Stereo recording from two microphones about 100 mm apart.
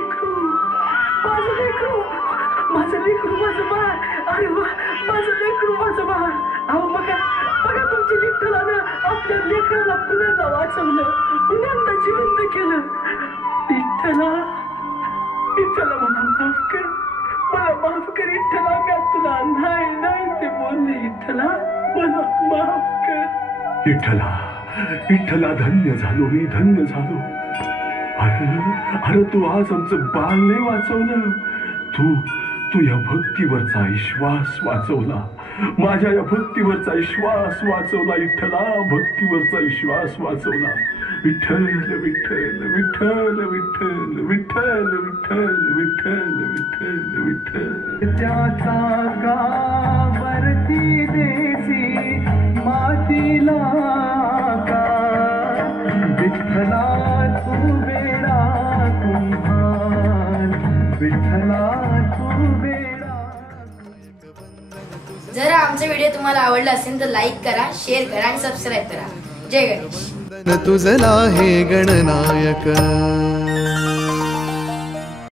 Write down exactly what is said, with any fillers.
माझं लेकरू माझं लेकरू माझं बाळ अरे वा माझं लेकरू माझं बाळ अहो बघा बघा तुमची विठ्ठलानं आपल्या लेकराला पुन्हा वाचवलं पुन्हा जिवंत केलं विठ्ठला विठ्ठला मला माफ कर मला माफ कर विठ्ठला मी तुला नाही नाही ते बोलले विठ्ठला मला माफ कर विठ्ठला विठ्ठला धन्य झालो मी धन्य झालो अरे अरे तू आज आमचं बाळ नाही वाचवलं तू तू या भक्तीवरचा विश्वास वाचवला माझ्या या भक्तीवरचा विश्वास वाचवला विठ्ठला भक्तीवरचा विश्वास वाचवला विठ्ठल विठ्ठल विठ्ठल विठ्ठल विठ्ठल विठ्ठल विठ्ठल विठ्ठल विठ्ठल त्याचा गावरती देसी मातीला का विठ्ठला तू बेडा तुम्हाल विठ्ठला तू बेडा। जर आमचा व्हिडिओ तुम्हाला आवडला असेल तर लाईक करा शेअर करा आणि सबस्क्राइब करा। जय गणेश तुझला हे गणनायक।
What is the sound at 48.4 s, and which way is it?
Music, 50° left (ahead or behind).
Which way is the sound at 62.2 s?
55° left (ahead or behind).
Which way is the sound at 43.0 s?
45° left (ahead or behind).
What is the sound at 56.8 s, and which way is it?
Music, 55° left (ahead or behind).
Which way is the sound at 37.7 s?
10° left (ahead or behind).